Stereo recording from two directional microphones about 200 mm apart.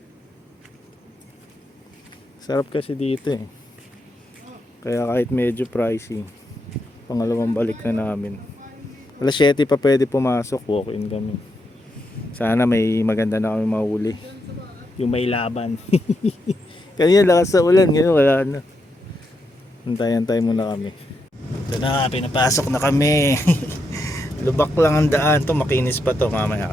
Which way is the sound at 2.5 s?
25° left (ahead or behind).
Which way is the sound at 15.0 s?
30° left (ahead or behind).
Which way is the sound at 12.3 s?
10° left (ahead or behind).